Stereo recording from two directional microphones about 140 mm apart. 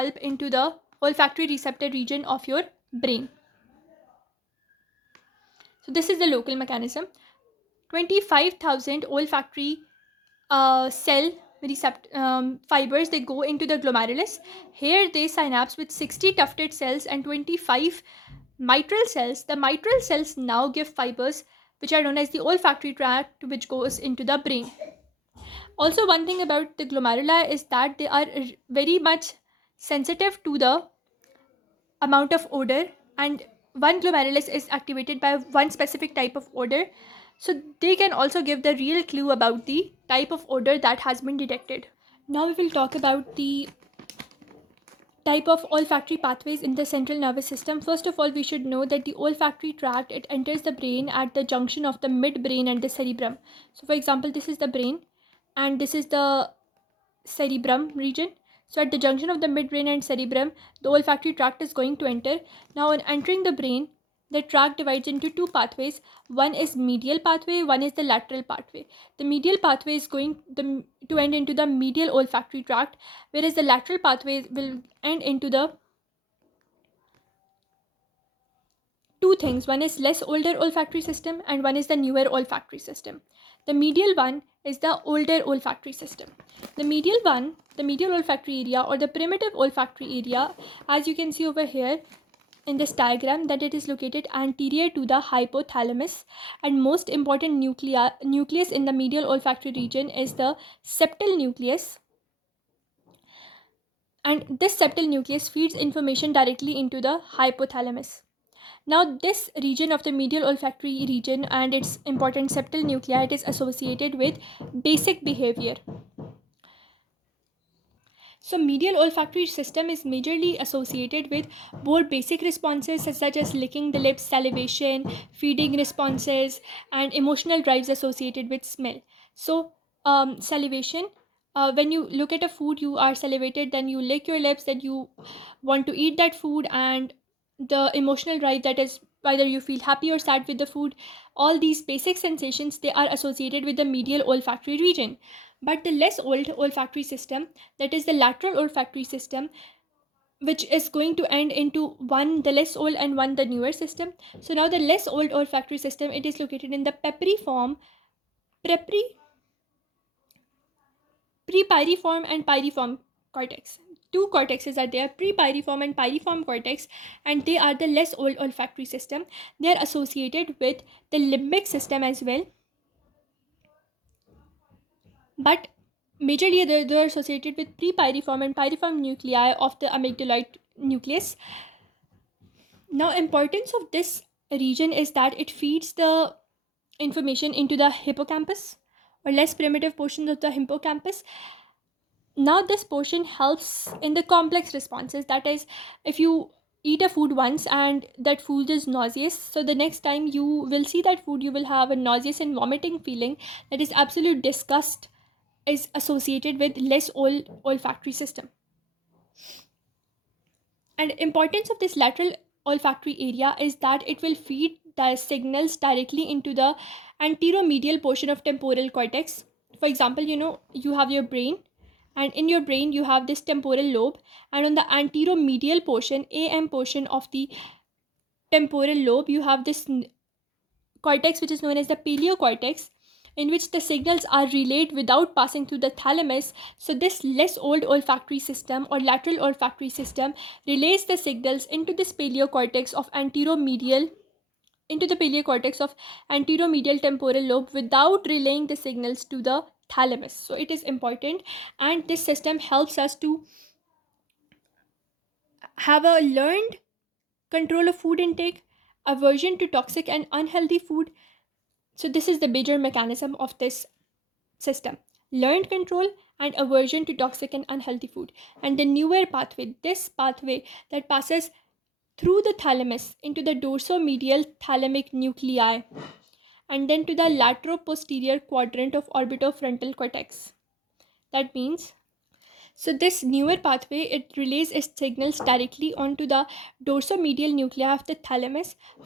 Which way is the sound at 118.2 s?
50° right (ahead or behind).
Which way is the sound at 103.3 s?
40° right (ahead or behind).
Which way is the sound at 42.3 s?
45° right (ahead or behind).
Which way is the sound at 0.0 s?
25° right (ahead or behind).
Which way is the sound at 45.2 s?
35° right (ahead or behind).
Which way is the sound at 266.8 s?
40° right (ahead or behind).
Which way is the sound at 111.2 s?
35° right (ahead or behind).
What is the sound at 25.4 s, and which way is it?
A woman's voice, 40° right (ahead or behind).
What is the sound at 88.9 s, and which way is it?
A woman's voice, 35° right (ahead or behind).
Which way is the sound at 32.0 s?
25° right (ahead or behind).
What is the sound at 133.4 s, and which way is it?
A woman's voice, 45° right (ahead or behind).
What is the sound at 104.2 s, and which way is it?
A woman's voice, 40° right (ahead or behind).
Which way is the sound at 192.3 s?
35° right (ahead or behind).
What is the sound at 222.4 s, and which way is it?
A woman's voice, 50° right (ahead or behind).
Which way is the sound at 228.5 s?
60° right (ahead or behind).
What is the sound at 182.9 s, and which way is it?
A woman's voice, 60° right (ahead or behind).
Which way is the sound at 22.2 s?
25° right (ahead or behind).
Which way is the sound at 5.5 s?
30° right (ahead or behind).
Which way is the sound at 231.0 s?
35° right (ahead or behind).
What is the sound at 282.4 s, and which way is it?
Speech, 50° right (ahead or behind).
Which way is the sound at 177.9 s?
40° right (ahead or behind).